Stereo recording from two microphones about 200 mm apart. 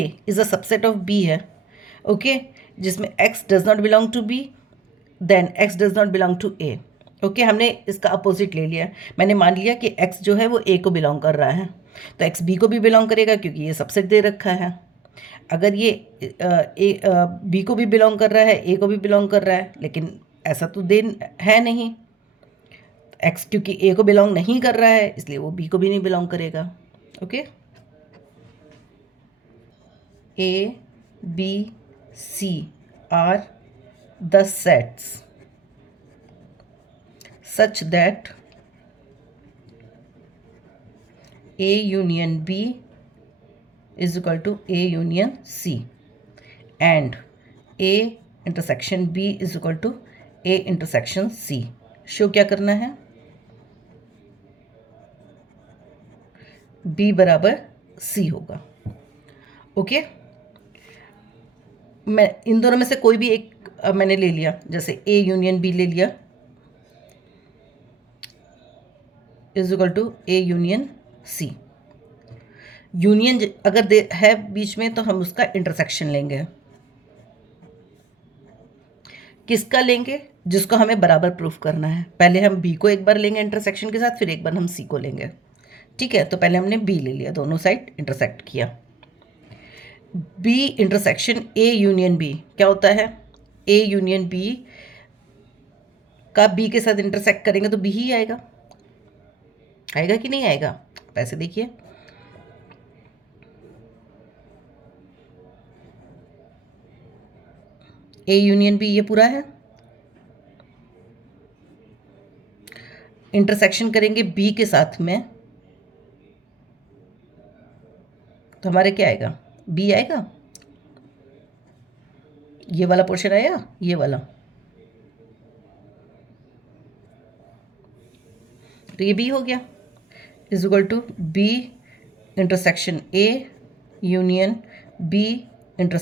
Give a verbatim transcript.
Is a subset of B है, okay okay? जिसमें x does not belong to be, then x does not belong to A. Okay, हमने इसका opposite ले लिया, मैंने मान लिया कि x जो है वो a को बिलोंग कर रहा है, तो x b को भी बिलोंग करेगा क्योंकि ये सबसेट दे रखा है। अगर ये ए बी को भी बिलोंग कर रहा है, a को भी बिलोंग कर रहा है, लेकिन ऐसा तो दे है नहीं, x क्योंकि a को बिलोंग नहीं कर रहा है इसलिए वो b को भी नहीं बिलोंग करेगा। Okay, a b c are the sets such that A union B is equal to A union C and A intersection B is equal to A intersection C। Show क्या करना है, B बराबर C होगा। Okay okay? मैं इन दोनों में से कोई भी एक मैंने ले लिया, जैसे A यूनियन B ले लिया is equal to A union C. Union अगर दे है बीच में तो हम उसका इंटरसेक्शन लेंगे। किसका लेंगे, जिसको हमें बराबर प्रूफ करना है। पहले हम बी को एक बार लेंगे इंटरसेक्शन के साथ, फिर एक बार हम सी को लेंगे। ठीक है, तो पहले हमने बी ले लिया, दोनों साइड इंटरसेक्ट किया। B intersection A union B क्या होता है, ए यूनियन बी का बी के साथ इंटरसेक्ट करेंगे तो बी ही आएगा, आएगा कि नहीं आएगा। पैसे देखिए, ए यूनियन बी ये पूरा है, इंटरसेक्शन करेंगे बी के साथ में तो हमारे क्या आएगा, बी आएगा। ये वाला पोर्शन आया, ये वाला, तो ये बी हो गया, is equal to be intersection A union B intersection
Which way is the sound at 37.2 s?
55° left (ahead or behind).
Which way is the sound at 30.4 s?
60° left (ahead or behind).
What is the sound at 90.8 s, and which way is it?
Speech, 50° left (ahead or behind).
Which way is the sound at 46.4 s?
55° left (ahead or behind).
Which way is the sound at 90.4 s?
50° left (ahead or behind).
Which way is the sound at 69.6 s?
50° left (ahead or behind).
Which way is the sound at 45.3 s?
55° left (ahead or behind).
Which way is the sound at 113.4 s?
50° left (ahead or behind).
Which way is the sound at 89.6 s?
50° left (ahead or behind).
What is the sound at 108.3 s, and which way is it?
Speech, 50° left (ahead or behind).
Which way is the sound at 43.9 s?
55° left (ahead or behind).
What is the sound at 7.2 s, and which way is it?
A woman's voice, 45° left (ahead or behind).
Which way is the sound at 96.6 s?
50° left (ahead or behind).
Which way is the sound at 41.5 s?
55° left (ahead or behind).